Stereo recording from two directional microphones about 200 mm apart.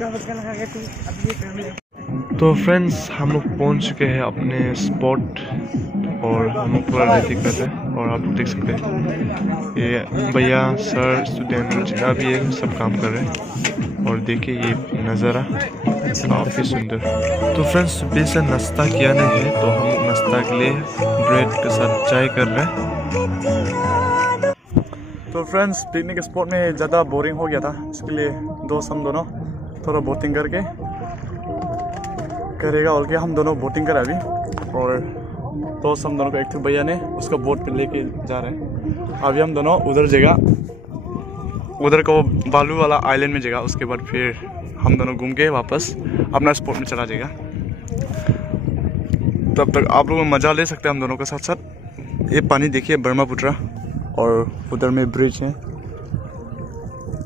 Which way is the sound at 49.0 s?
5° left (ahead or behind).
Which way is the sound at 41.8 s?
5° right (ahead or behind).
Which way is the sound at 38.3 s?
30° right (ahead or behind).